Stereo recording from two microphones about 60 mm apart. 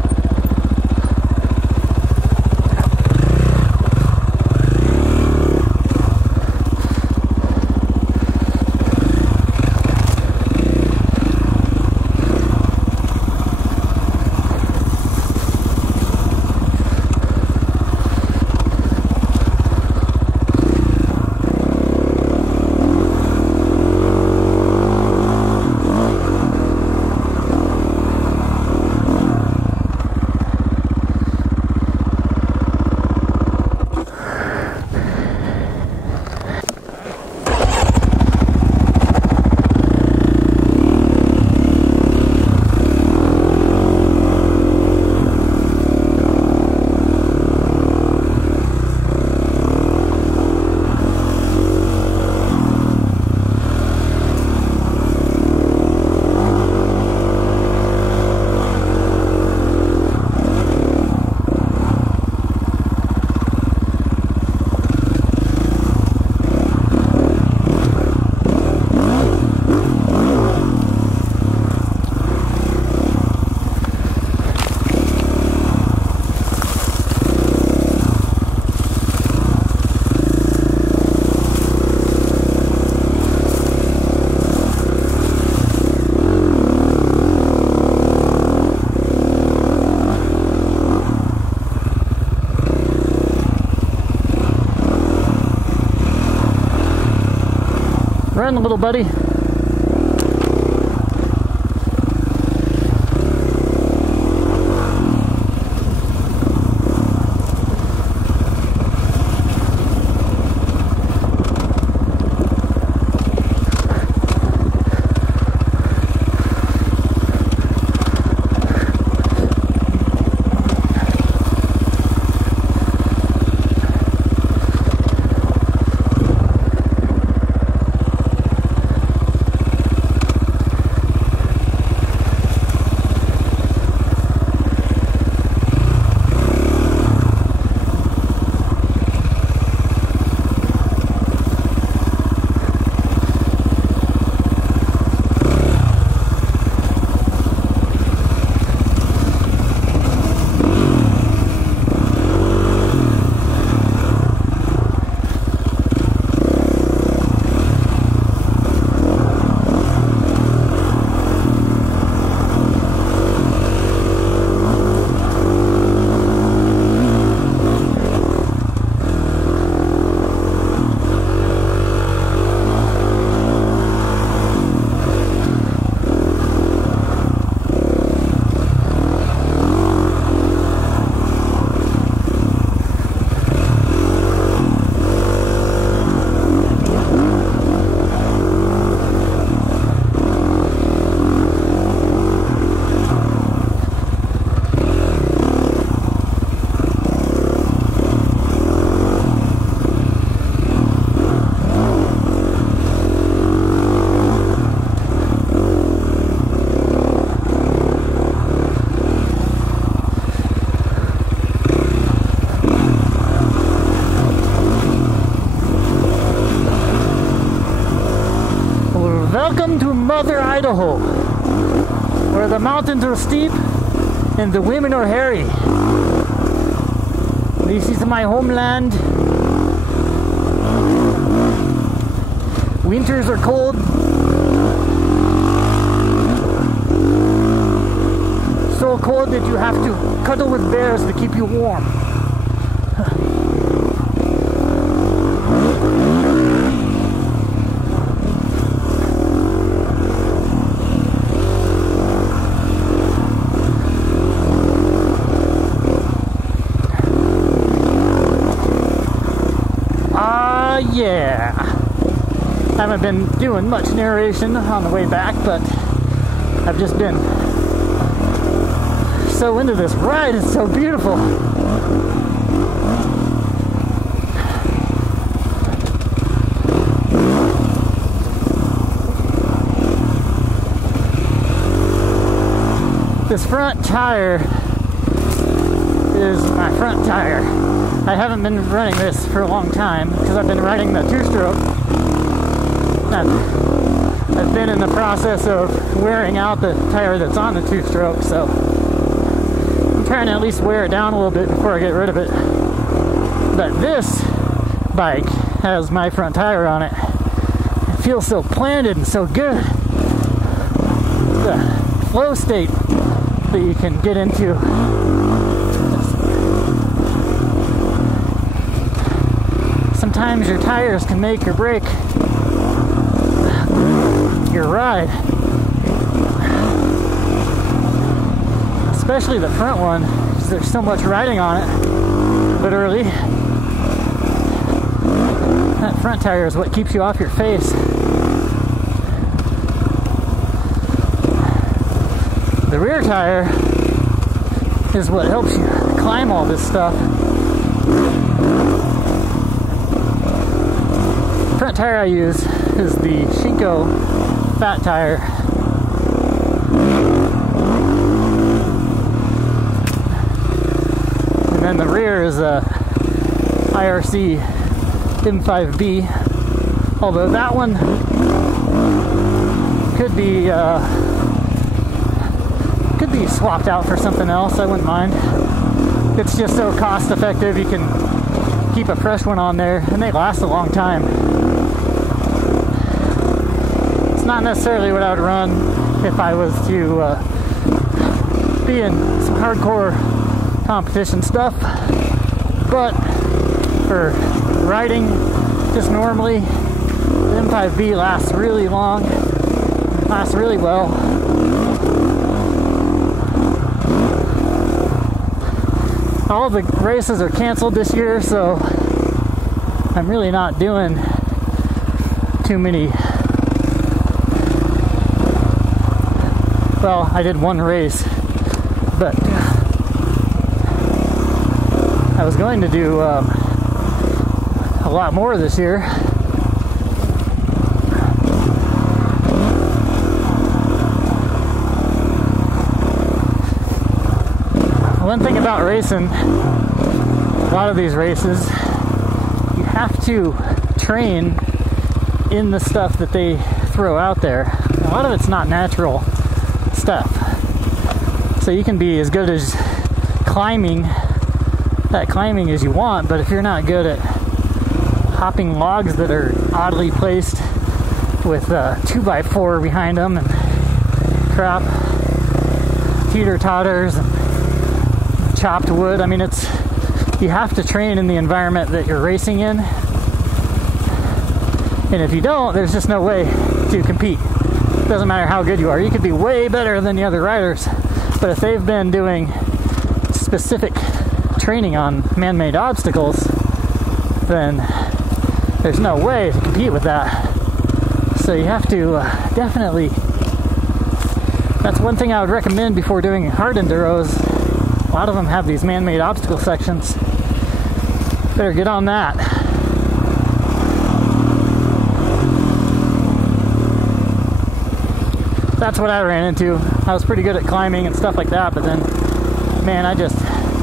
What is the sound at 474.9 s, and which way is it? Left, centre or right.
Speech, centre.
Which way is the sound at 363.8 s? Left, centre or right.
Right.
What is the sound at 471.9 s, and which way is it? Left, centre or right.
Speech, right.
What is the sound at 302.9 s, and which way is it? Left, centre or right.
Vehicle, left.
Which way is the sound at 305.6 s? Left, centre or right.
Centre.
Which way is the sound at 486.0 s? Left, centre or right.
Right.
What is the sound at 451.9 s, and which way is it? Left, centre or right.
Speech, centre.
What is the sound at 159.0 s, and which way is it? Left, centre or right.
Vehicle, left.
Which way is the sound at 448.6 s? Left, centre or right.
Centre.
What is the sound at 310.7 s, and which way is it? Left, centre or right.
Vehicle, left.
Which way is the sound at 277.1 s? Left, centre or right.
Left.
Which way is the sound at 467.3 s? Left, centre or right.
Centre.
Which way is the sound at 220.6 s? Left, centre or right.
Centre.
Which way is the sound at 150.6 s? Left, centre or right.
Left.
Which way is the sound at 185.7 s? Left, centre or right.
Left.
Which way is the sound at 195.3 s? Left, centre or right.
Left.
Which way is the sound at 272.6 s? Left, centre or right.
Left.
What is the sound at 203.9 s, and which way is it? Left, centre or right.
Vehicle, left.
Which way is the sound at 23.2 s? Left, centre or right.
Left.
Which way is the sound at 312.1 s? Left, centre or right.
Centre.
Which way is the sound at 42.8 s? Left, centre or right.
Left.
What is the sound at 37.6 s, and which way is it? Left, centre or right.
Vehicle, right.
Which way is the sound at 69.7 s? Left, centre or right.
Left.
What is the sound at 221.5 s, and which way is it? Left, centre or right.
Vehicle, left.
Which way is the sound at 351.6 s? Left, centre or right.
Right.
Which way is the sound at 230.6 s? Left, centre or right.
Left.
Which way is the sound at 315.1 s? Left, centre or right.
Left.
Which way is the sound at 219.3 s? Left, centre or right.
Centre.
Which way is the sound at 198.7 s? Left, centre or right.
Left.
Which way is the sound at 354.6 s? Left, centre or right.
Right.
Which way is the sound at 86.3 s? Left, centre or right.
Left.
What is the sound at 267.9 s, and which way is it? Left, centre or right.
Vehicle, left.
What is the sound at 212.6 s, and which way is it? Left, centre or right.
Vehicle, left.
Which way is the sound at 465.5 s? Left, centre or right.
Centre.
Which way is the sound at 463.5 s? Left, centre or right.
Centre.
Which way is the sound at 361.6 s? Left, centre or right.
Right.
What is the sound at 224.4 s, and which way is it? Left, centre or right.
Speech, right.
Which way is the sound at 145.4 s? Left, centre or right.
Left.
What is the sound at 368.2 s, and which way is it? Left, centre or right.
Vehicle, left.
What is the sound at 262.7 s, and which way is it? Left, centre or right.
Speech, centre.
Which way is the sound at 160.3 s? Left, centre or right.
Left.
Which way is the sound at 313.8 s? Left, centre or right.
Right.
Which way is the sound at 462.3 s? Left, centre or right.
Left.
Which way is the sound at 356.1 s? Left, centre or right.
Left.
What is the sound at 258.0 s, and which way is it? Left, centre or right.
Vehicle, left.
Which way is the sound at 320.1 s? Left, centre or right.
Centre.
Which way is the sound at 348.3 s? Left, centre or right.
Left.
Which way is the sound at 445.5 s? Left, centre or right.
Right.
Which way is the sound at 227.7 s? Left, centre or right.
Right.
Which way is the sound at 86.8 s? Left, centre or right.
Left.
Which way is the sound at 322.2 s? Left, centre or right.
Left.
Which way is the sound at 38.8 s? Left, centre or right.
Left.